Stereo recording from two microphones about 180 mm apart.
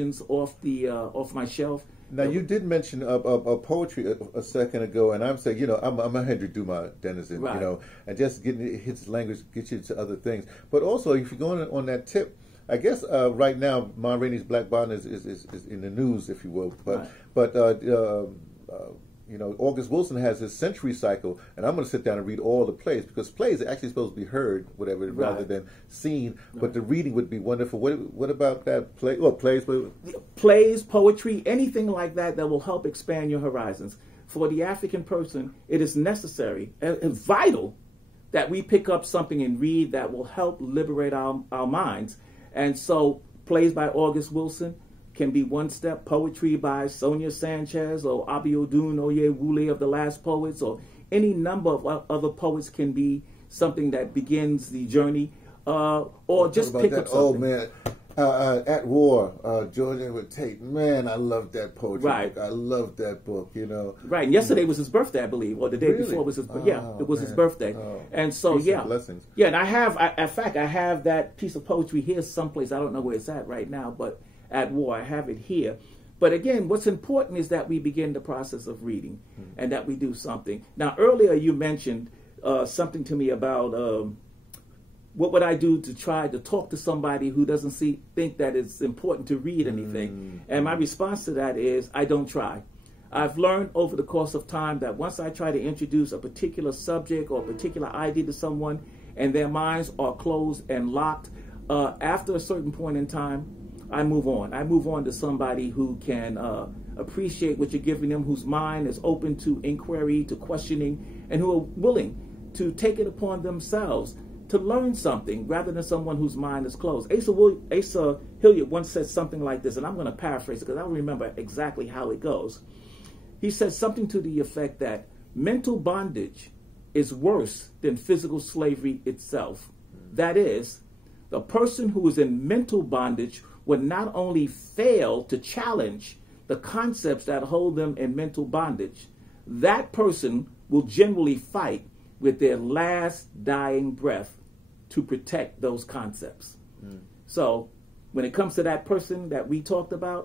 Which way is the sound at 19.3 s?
5° left (ahead or behind).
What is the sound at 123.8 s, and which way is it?
Speech, 5° left (ahead or behind).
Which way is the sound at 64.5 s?
10° left (ahead or behind).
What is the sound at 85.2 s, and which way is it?
Speech, 5° left (ahead or behind).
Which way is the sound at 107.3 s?
10° left (ahead or behind).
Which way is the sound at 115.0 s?
10° left (ahead or behind).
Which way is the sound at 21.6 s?
5° left (ahead or behind).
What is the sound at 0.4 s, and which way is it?
Speech, 10° left (ahead or behind).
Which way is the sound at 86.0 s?
10° left (ahead or behind).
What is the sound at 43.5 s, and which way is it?
Speech, 5° left (ahead or behind).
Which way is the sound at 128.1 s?
25° left (ahead or behind).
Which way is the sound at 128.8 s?
10° left (ahead or behind).